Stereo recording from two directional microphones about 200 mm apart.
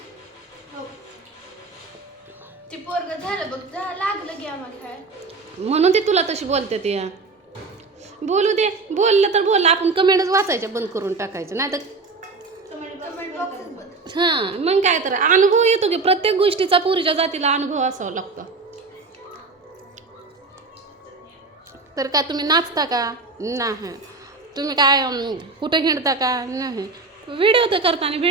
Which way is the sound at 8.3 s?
35° right (ahead or behind).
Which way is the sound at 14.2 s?
25° right (ahead or behind).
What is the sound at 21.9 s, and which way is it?
A woman's voice, 15° right (ahead or behind).